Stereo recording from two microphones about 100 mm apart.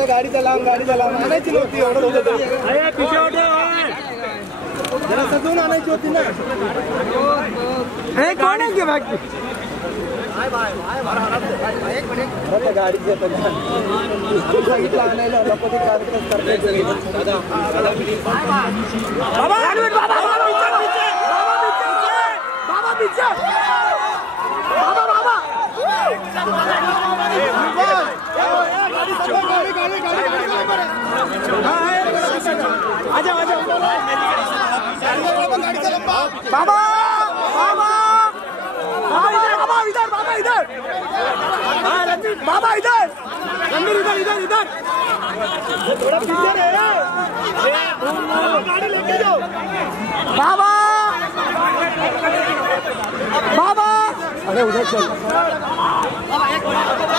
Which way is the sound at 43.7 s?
20° left (ahead or behind).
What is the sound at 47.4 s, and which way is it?
Speech, 25° left (ahead or behind).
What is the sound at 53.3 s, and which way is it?
Speech, 15° left (ahead or behind).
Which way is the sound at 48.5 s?
60° right (ahead or behind).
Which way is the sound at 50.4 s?
5° left (ahead or behind).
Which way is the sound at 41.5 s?
20° left (ahead or behind).